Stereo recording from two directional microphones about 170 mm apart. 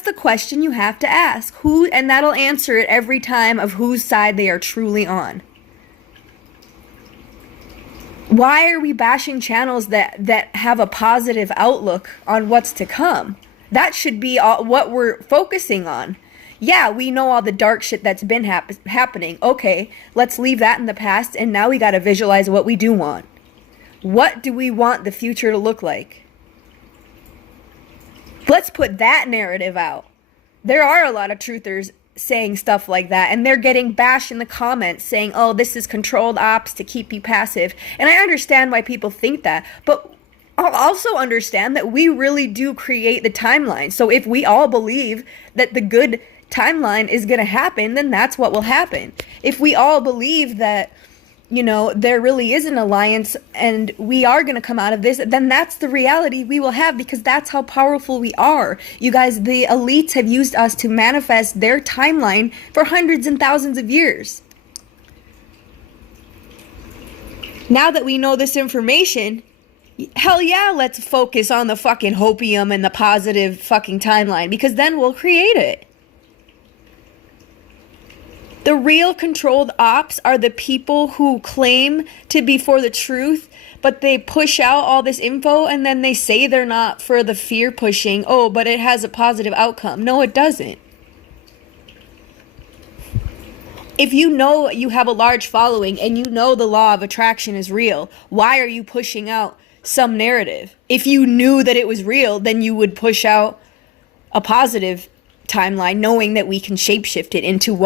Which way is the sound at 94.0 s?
45° left (ahead or behind).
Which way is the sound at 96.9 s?
90° left.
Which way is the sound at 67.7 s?
50° left (ahead or behind).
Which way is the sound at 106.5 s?
90° left.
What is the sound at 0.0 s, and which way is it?
Speech, 25° left (ahead or behind).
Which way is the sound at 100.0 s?
75° left (ahead or behind).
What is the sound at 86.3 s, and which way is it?
A woman's voice, 45° left (ahead or behind).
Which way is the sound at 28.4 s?
25° left (ahead or behind).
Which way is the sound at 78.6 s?
50° left (ahead or behind).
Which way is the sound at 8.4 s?
25° left (ahead or behind).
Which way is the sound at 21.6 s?
25° left (ahead or behind).